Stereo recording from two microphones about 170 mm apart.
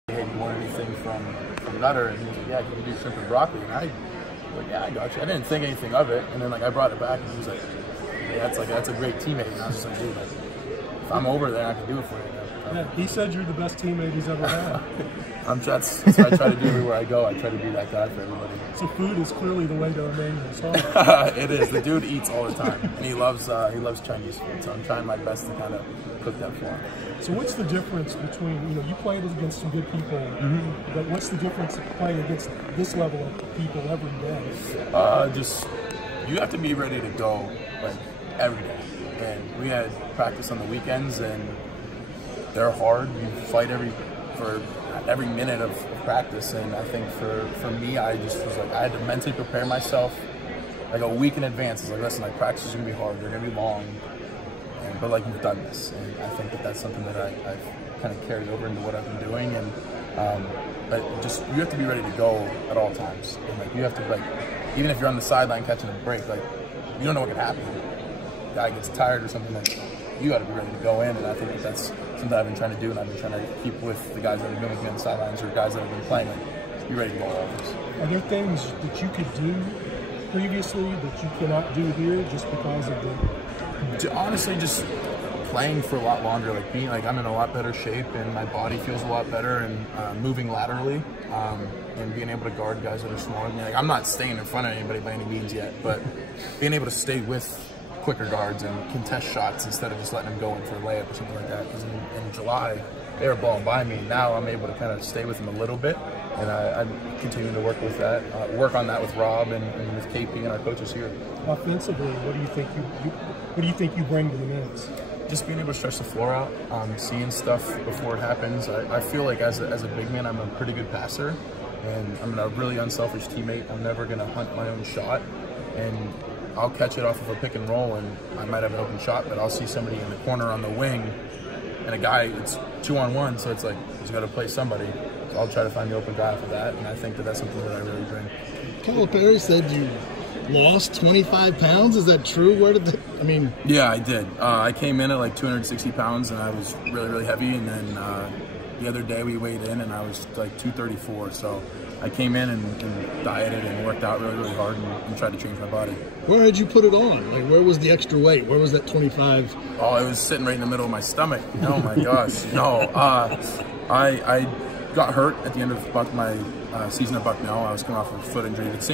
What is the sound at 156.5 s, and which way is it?
Speech, 35° left (ahead or behind).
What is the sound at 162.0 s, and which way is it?
Speech, 15° right (ahead or behind).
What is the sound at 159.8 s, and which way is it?
A man's voice, 20° right (ahead or behind).